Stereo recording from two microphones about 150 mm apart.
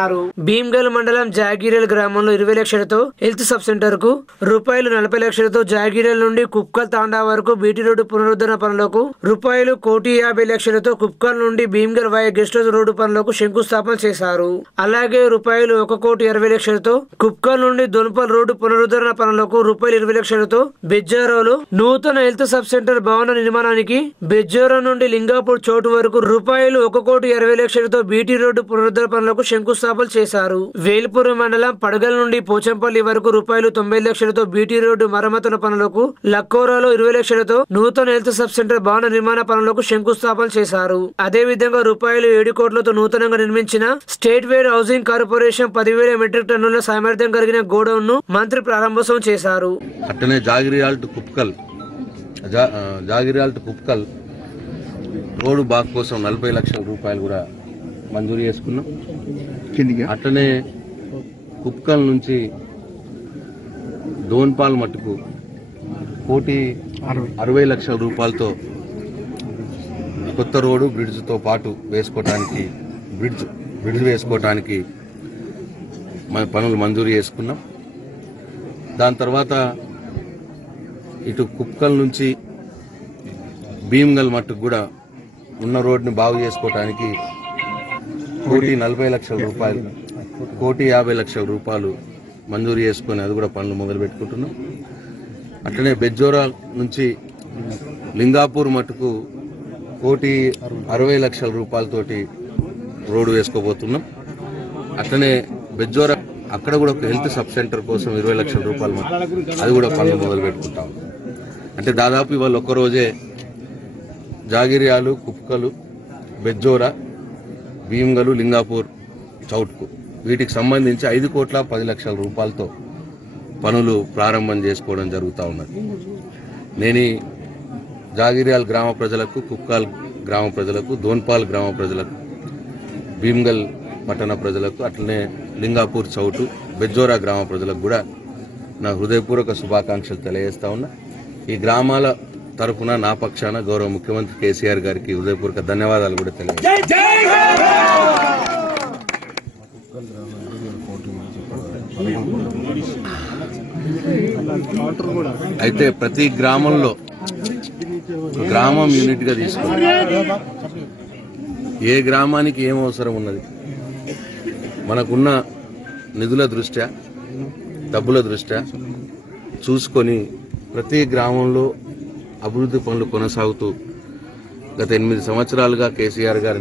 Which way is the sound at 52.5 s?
10° left (ahead or behind).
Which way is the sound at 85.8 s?
10° left (ahead or behind).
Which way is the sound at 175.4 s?
30° right (ahead or behind).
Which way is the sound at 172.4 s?
10° left (ahead or behind).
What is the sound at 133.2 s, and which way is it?
A man's voice, 10° left (ahead or behind).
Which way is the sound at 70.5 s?
20° right (ahead or behind).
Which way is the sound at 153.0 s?
5° left (ahead or behind).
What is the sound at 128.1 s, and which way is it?
A man's voice, 5° left (ahead or behind).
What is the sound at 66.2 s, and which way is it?
Speech, 15° left (ahead or behind).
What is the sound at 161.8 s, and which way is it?
A man's voice, 10° left (ahead or behind).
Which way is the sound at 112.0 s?
5° left (ahead or behind).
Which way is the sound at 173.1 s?
Centre (ahead or behind).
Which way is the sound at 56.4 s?
20° right (ahead or behind).